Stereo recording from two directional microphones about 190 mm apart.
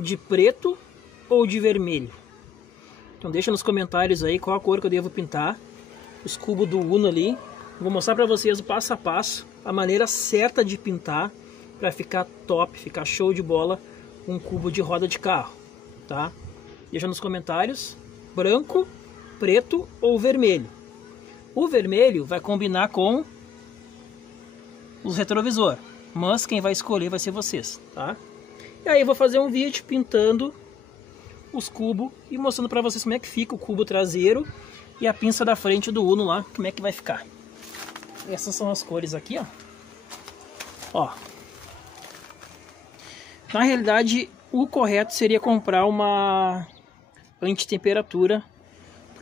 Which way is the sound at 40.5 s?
Centre (ahead or behind).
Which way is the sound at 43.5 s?
Centre (ahead or behind).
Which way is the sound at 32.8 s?
15° left (ahead or behind).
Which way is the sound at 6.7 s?
20° left (ahead or behind).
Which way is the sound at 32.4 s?
15° left (ahead or behind).